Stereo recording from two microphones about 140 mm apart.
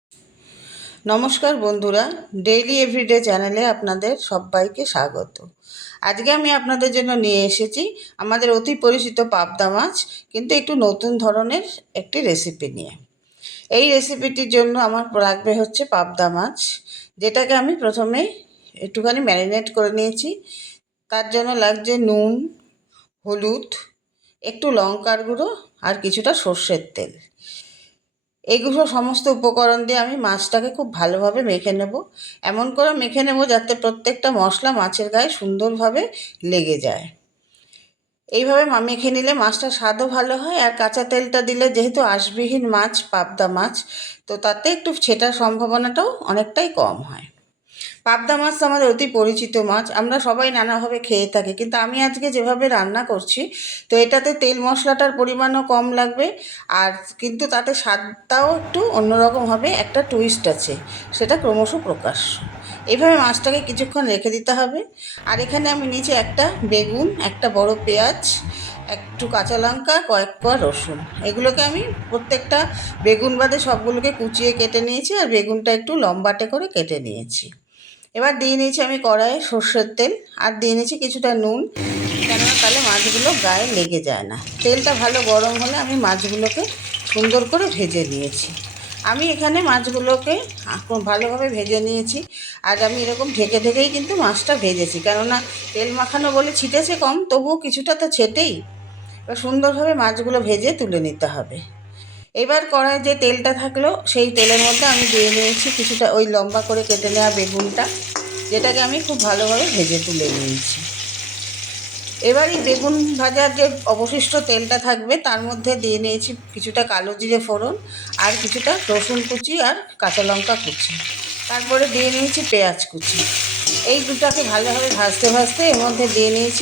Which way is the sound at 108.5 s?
20° left (ahead or behind).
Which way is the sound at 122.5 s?
20° left (ahead or behind).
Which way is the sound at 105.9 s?
20° left (ahead or behind).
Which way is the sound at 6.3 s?
20° left (ahead or behind).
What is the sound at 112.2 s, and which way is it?
A woman's voice, 20° left (ahead or behind).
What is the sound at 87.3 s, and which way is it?
A woman's voice, 20° left (ahead or behind).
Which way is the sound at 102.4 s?
20° left (ahead or behind).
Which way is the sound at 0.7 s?
20° left (ahead or behind).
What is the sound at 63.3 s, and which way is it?
Speech, 20° left (ahead or behind).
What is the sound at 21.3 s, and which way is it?
Speech, 20° left (ahead or behind).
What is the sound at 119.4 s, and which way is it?
A woman's voice, 20° left (ahead or behind).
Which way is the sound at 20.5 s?
20° left (ahead or behind).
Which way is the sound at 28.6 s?
25° left (ahead or behind).